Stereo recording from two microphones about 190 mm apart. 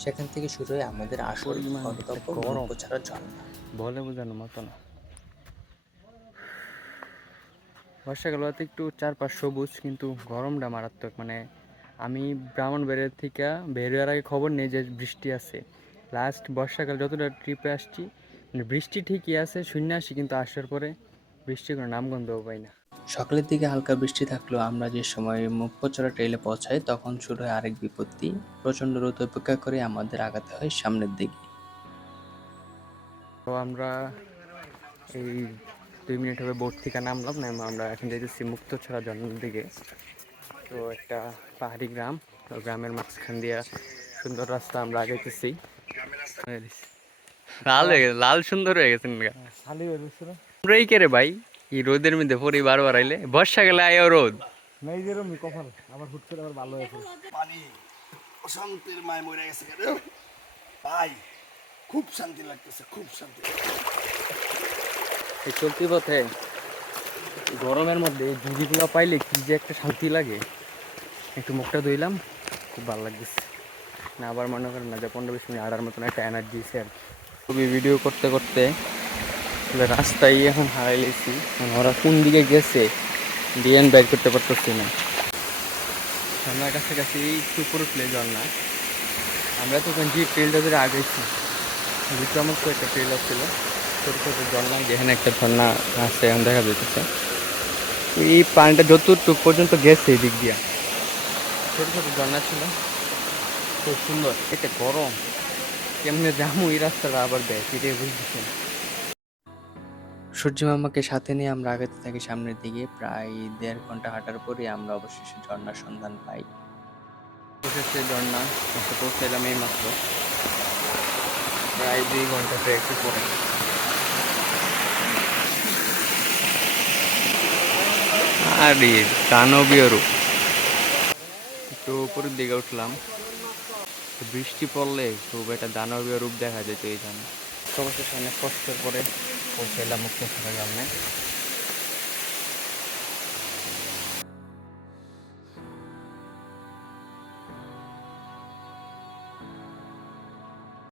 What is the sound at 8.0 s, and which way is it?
Speech, 10° left (ahead or behind).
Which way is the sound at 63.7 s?
30° left (ahead or behind).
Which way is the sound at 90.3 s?
10° left (ahead or behind).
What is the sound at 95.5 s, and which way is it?
Speech, 10° left (ahead or behind).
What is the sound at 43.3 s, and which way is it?
Speech, 5° left (ahead or behind).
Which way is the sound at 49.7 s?
25° left (ahead or behind).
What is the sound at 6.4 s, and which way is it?
Sniff, 15° left (ahead or behind).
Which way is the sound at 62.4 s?
25° left (ahead or behind).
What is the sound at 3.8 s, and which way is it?
Speech, 20° left (ahead or behind).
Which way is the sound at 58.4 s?
15° left (ahead or behind).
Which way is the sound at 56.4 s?
25° left (ahead or behind).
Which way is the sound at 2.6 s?
Centre (ahead or behind).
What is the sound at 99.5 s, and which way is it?
Speech, 10° right (ahead or behind).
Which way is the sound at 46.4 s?
5° left (ahead or behind).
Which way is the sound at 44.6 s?
25° left (ahead or behind).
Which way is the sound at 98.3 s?
15° left (ahead or behind).